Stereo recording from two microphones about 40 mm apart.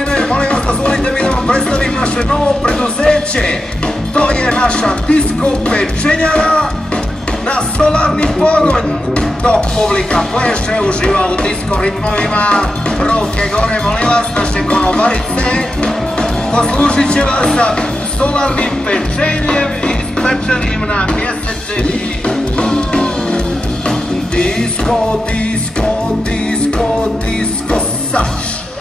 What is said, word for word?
Molim vas, dozvolite mi da vam predstavim naše novo preduzeće. To je naša disko pečenjara na solarni pogon. Dok publika pleše, uživa u disko ritmovima. Ruke gore, molim vas, naše konobarice. Poslužit će vas sa solarnim pečenjem ispečenim na mjesečini. Disko, disko, disko, disko, sač.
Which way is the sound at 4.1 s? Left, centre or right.
Left.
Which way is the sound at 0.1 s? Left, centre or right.
Left.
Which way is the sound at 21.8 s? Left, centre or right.
Left.